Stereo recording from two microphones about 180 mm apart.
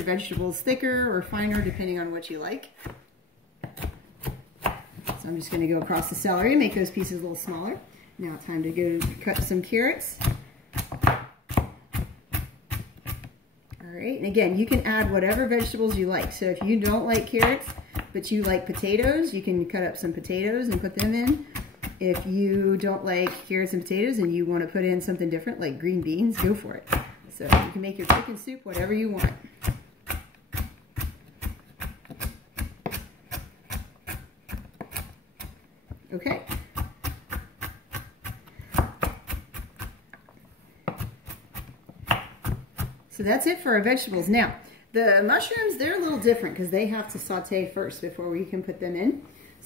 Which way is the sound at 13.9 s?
55° right (ahead or behind).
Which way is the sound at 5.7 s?
50° right (ahead or behind).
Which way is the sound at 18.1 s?
55° right (ahead or behind).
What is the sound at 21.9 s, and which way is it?
Speech, 55° right (ahead or behind).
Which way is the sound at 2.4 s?
50° right (ahead or behind).